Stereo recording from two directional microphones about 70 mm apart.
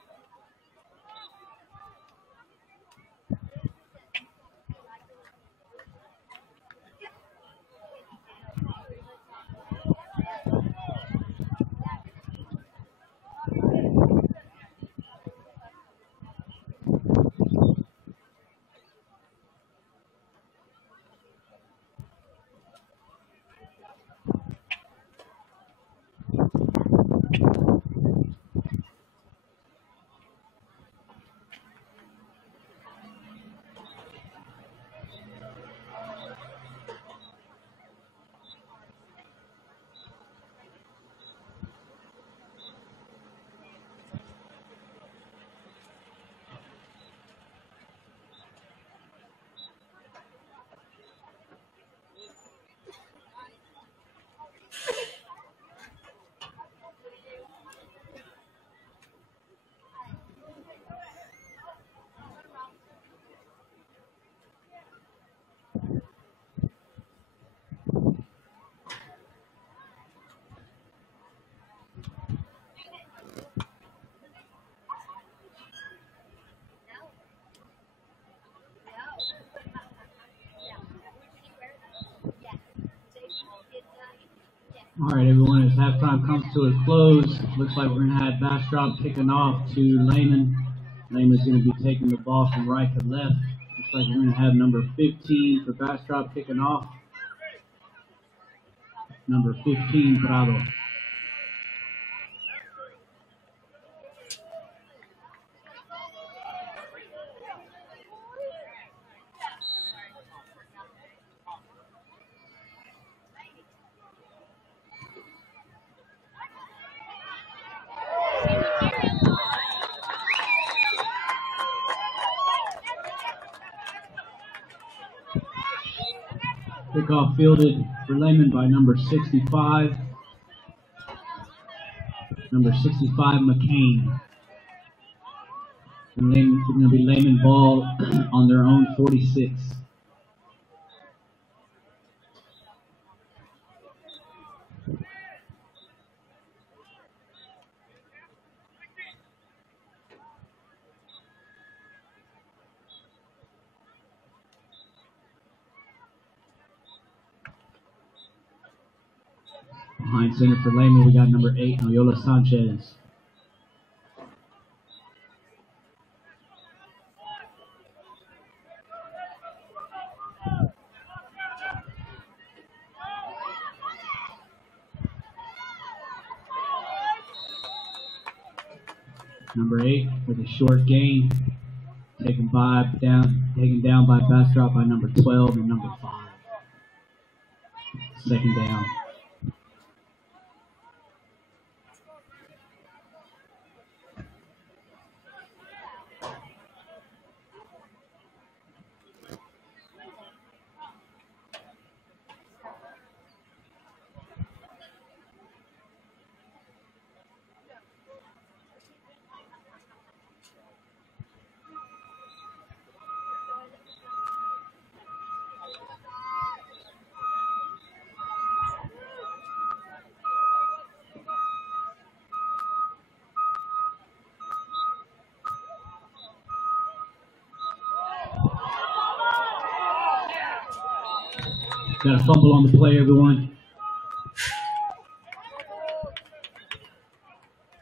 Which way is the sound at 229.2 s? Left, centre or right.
Left.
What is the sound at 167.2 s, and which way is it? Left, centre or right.
Run, centre.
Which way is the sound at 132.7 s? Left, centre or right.
Centre.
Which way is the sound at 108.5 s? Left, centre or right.
Centre.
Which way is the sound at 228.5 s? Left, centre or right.
Left.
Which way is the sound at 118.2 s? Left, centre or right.
Right.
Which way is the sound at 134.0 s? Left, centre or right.
Centre.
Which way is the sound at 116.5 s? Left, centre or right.
Centre.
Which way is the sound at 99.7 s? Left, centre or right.
Right.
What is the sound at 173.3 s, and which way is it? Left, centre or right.
Chatter, left.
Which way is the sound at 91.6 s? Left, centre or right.
Centre.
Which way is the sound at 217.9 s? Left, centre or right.
Centre.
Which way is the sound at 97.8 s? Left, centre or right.
Right.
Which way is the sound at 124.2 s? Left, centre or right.
Centre.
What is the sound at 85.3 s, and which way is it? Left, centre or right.
A man's voice, centre.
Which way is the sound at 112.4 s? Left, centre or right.
Centre.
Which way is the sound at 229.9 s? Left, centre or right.
Centre.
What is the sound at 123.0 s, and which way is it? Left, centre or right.
Chatter, left.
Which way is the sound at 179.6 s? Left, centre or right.
Centre.